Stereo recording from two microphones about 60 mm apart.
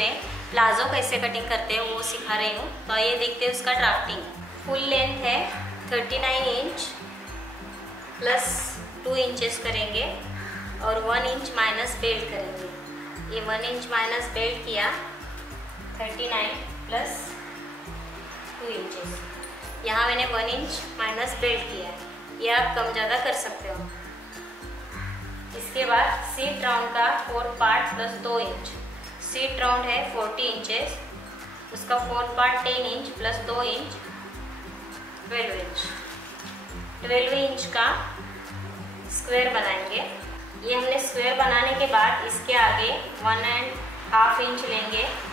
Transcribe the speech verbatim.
Palazzo कैसे cutting करते हैं वो सिखा रही हूँ। तो ये देखते हैं उसका ड्राफ्टिंग। फुल लेंथ है thirty nine inch plus two inches करेंगे और वन इंच माइनस बेल्ट करेंगे। ये वन इंच माइनस बेल्ट किया, thirty nine plus two inches. यहाँ मैंने वन इंच माइनस बेल्ट किया है, ये आप कम ज़्यादा कर सकते हो। इसके बाद सीट राउंड का फोर्थ पार्ट प्लस दो इंच। सीट राउंड है फोर्टी इंचेस, उसका fourth part ten inch plus दो inch twelve inch. Twelve inch का स्क्वायर बनाएंगे। ये हमने स्क्वायर बनाने के बाद इसके आगे वन एंड हाफ इंच लेंगे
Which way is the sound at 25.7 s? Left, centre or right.
Right.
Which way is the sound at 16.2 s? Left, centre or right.
Left.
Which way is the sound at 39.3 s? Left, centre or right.
Centre.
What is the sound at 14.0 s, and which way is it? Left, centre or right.
A woman's voice, centre.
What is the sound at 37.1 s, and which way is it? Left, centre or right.
A woman's voice, centre.